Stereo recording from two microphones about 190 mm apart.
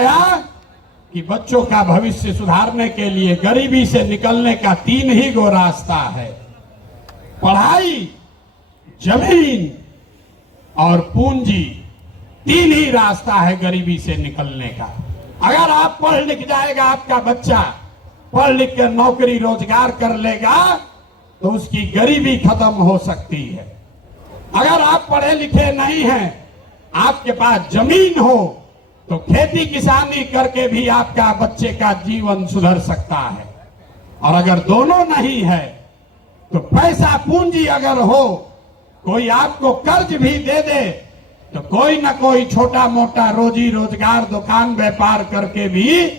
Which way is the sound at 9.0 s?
40° left (ahead or behind).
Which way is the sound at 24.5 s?
40° left (ahead or behind).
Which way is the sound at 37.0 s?
40° left (ahead or behind).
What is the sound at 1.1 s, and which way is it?
A man's voice, 40° left (ahead or behind).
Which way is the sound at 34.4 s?
40° left (ahead or behind).